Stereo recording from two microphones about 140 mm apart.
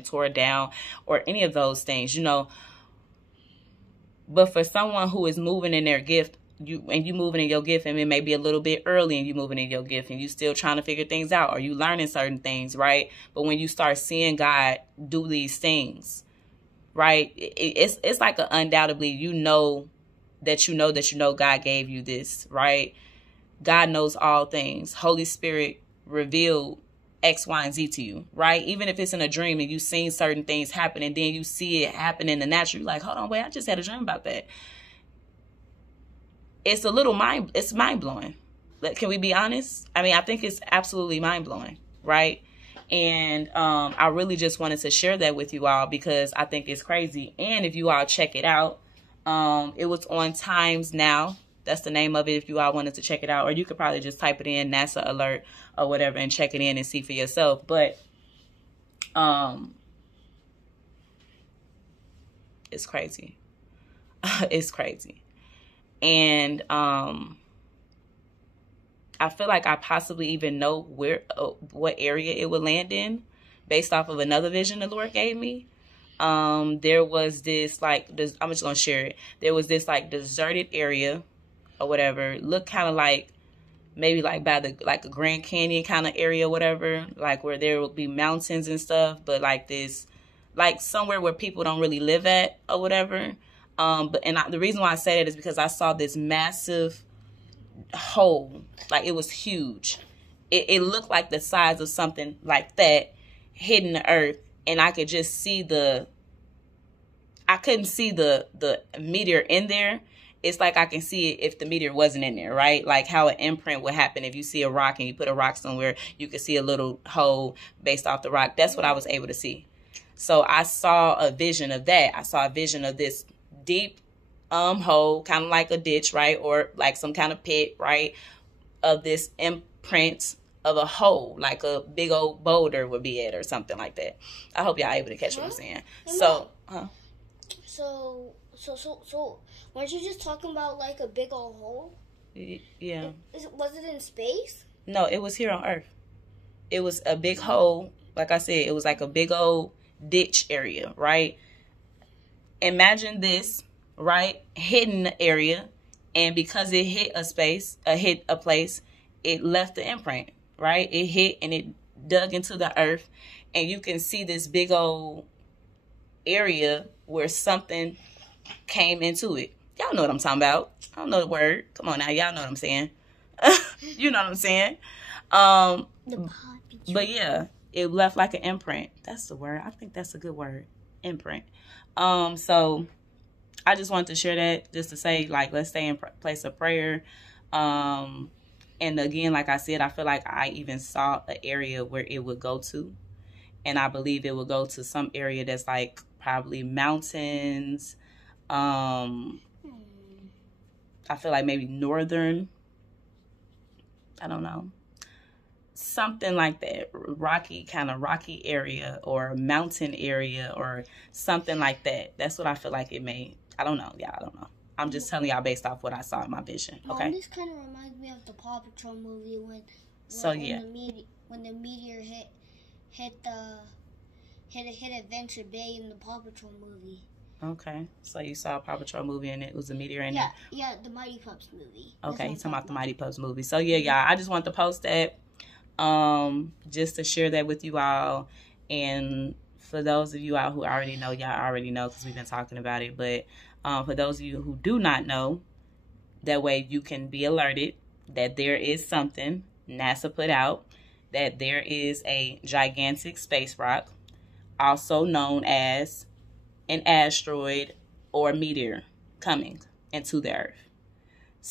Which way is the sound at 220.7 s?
65° right (ahead or behind).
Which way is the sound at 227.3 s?
Centre (ahead or behind).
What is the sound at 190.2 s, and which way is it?
Speech, centre (ahead or behind).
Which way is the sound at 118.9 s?
5° left (ahead or behind).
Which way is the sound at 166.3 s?
Centre (ahead or behind).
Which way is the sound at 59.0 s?
15° left (ahead or behind).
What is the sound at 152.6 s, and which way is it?
A woman's voice, 10° left (ahead or behind).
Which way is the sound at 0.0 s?
10° left (ahead or behind).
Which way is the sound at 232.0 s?
Centre (ahead or behind).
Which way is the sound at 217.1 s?
65° right (ahead or behind).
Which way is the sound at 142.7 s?
Centre (ahead or behind).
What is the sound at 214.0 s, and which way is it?
Speech, centre (ahead or behind).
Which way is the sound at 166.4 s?
5° right (ahead or behind).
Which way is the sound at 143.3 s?
55° right (ahead or behind).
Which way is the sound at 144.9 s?
5° left (ahead or behind).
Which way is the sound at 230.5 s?
60° right (ahead or behind).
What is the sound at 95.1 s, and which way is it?
A woman's voice, centre (ahead or behind).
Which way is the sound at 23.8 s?
10° left (ahead or behind).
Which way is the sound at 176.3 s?
55° right (ahead or behind).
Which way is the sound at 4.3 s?
10° left (ahead or behind).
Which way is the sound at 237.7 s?
Centre (ahead or behind).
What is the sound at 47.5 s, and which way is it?
Speech, 10° left (ahead or behind).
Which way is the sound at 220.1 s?
Centre (ahead or behind).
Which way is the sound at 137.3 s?
55° right (ahead or behind).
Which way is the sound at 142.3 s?
5° right (ahead or behind).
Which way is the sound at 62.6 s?
5° left (ahead or behind).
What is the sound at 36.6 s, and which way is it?
A woman's voice, 5° left (ahead or behind).